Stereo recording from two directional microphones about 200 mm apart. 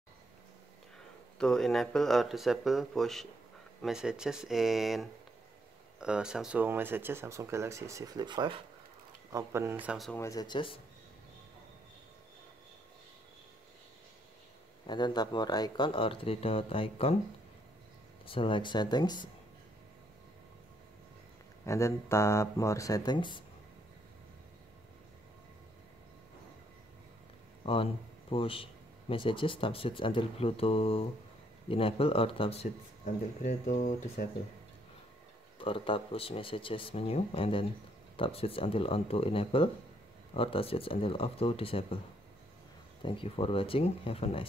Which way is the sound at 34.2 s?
50° left (ahead or behind).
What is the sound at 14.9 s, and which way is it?
Speech, 20° left (ahead or behind).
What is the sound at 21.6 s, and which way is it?
Speech, 15° left (ahead or behind).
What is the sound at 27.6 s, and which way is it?
Speech, 25° left (ahead or behind).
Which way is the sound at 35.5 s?
25° left (ahead or behind).